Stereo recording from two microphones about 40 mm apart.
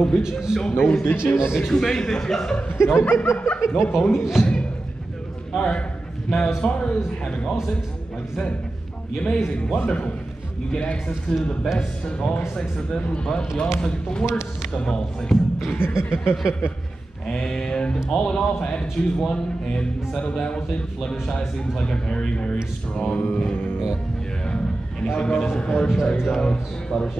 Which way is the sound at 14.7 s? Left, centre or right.
Centre.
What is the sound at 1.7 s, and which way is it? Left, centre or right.
A man's voice, centre.